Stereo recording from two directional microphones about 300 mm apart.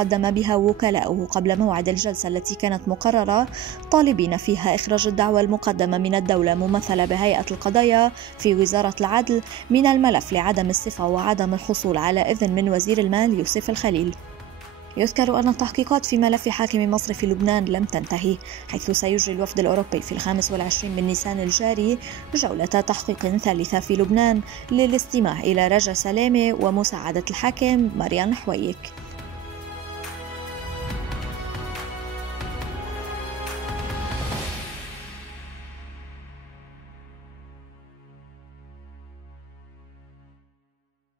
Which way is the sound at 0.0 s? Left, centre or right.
Centre.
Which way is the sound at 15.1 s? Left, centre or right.
Centre.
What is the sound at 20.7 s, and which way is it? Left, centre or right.
Speech, centre.